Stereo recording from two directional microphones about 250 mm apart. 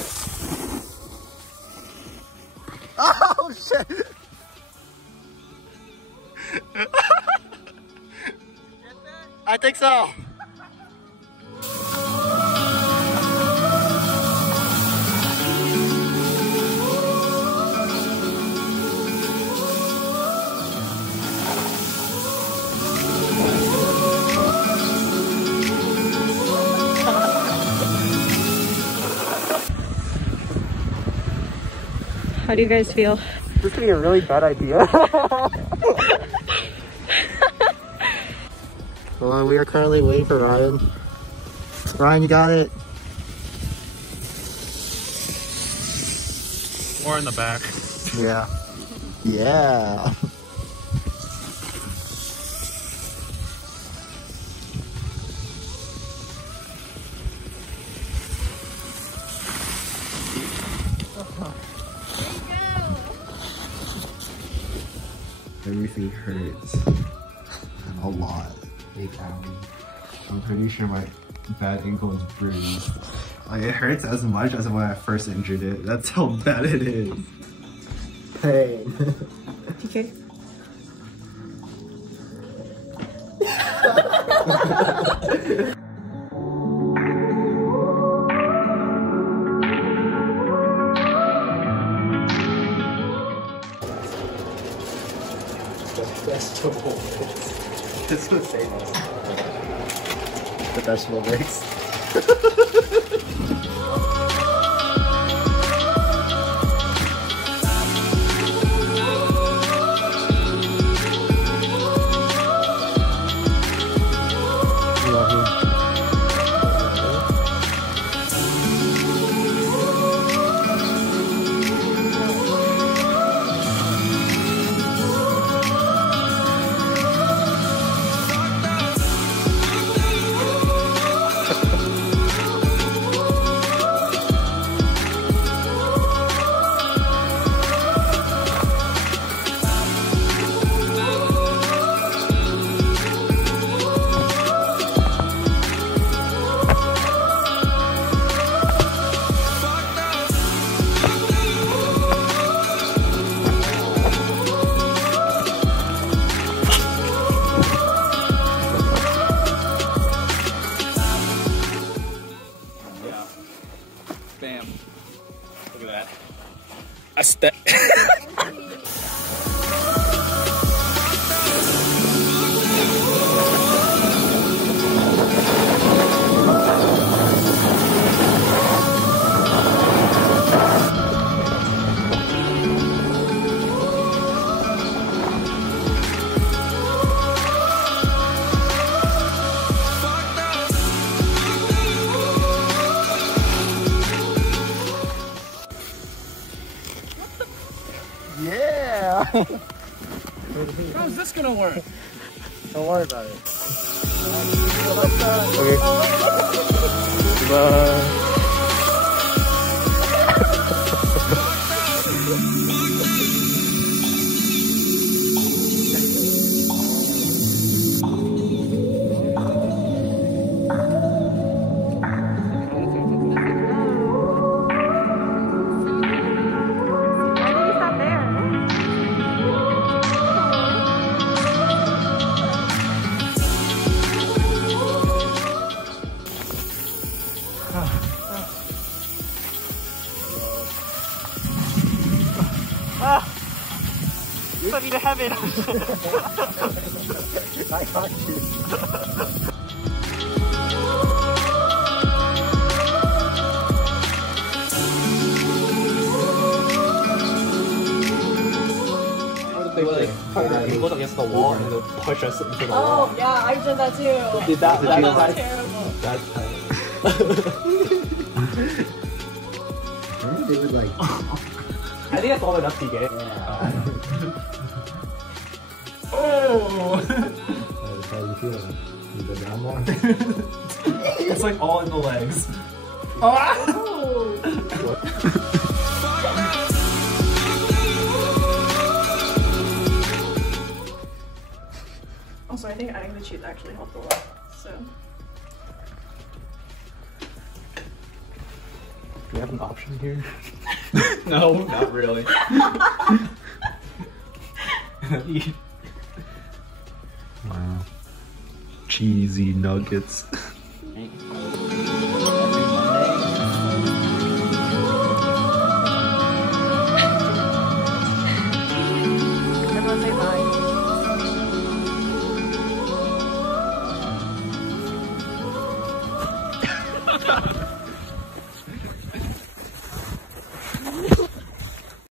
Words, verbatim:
Oh shit! I think so. How do you guys feel? This could be a really bad idea. Well, we are currently waiting for Ryan. Ryan, you got it? Or in the back. Yeah. Yeah. Everything hurts a lot. Big owie. I'm pretty sure my bad ankle is bruised. Like, it hurts as much as when I first injured it. That's how bad it is. Pain. Okay. Vegetable mix. This was famous. The vegetable mix. ಅಷ್ಟೇ. How is this gonna work? Don't worry about it. Okay. Bye. Ah, put me to heaven. I got you. You look against the wall and then push us into the wall. Oh yeah, I've done that too. Did that? Did that was that, terrible. That's terrible. They would like. I think that's all enough to get. Yeah. Oh! How are you feeling? You go down more? It's like all in the legs. Oh! Also, I think adding the cheese actually helped a lot, so. Do we have an option here? No, not really. Wow. Cheesy nuggets. Everyone say hi.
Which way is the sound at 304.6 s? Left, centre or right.
Centre.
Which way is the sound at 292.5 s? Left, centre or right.
Centre.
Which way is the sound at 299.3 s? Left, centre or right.
Centre.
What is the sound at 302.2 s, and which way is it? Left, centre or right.
Speech, centre.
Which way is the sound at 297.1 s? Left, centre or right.
Centre.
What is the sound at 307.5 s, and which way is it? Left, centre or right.
Music, centre.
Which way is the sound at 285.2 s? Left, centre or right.
Centre.